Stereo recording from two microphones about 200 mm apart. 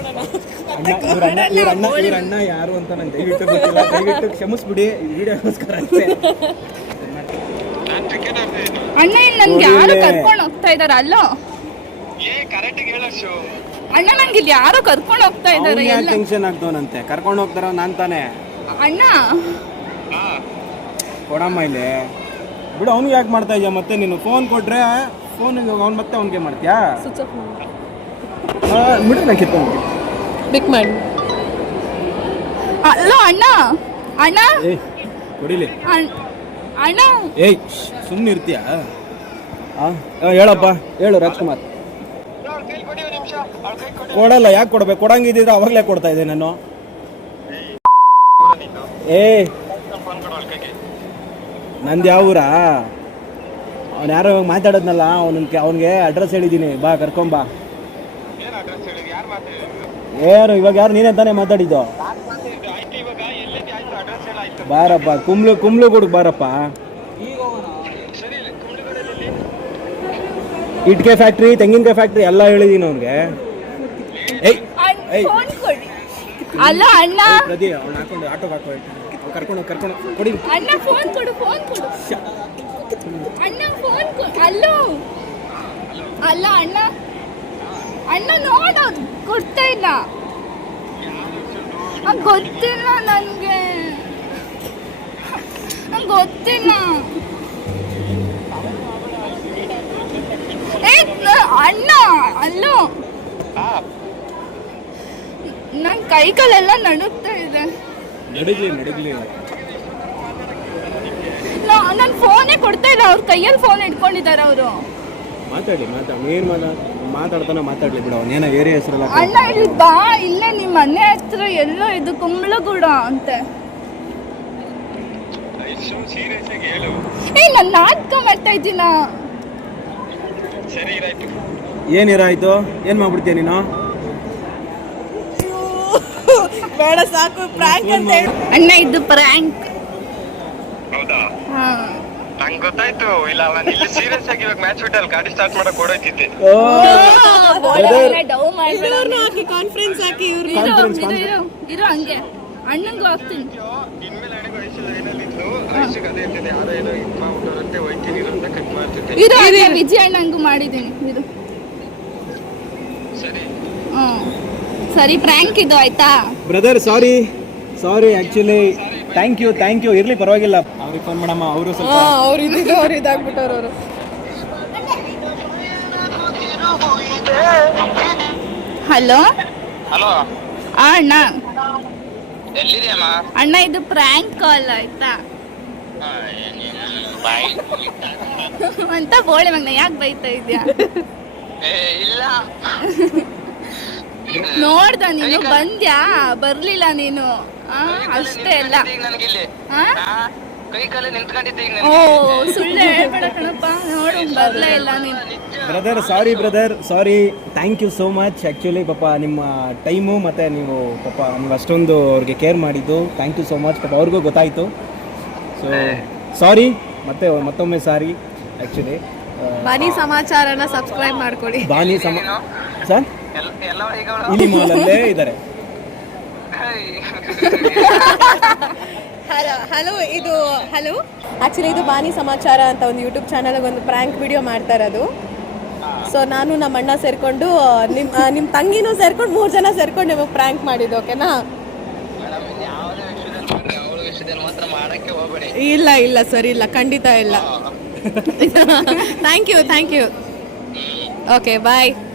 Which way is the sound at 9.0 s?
45° right (ahead or behind).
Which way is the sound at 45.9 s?
50° right (ahead or behind).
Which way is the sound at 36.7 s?
50° right (ahead or behind).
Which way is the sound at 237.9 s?
85° left.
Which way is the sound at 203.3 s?
65° right (ahead or behind).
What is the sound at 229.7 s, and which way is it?
Speech, 20° right (ahead or behind).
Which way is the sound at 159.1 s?
45° right (ahead or behind).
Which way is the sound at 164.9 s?
45° right (ahead or behind).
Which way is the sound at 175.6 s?
45° right (ahead or behind).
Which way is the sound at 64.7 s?
40° right (ahead or behind).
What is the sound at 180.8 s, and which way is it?
A woman's voice, 55° right (ahead or behind).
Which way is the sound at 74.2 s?
60° right (ahead or behind).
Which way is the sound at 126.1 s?
60° right (ahead or behind).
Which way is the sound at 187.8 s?
40° right (ahead or behind).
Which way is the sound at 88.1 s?
20° right (ahead or behind).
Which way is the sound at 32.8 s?
65° right (ahead or behind).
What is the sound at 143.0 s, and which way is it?
A woman's voice, 60° right (ahead or behind).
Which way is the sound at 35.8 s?
75° right (ahead or behind).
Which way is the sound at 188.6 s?
60° right (ahead or behind).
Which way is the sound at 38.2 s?
60° right (ahead or behind).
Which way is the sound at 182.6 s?
65° right (ahead or behind).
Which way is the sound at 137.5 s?
10° right (ahead or behind).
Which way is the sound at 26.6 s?
65° right (ahead or behind).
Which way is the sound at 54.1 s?
55° right (ahead or behind).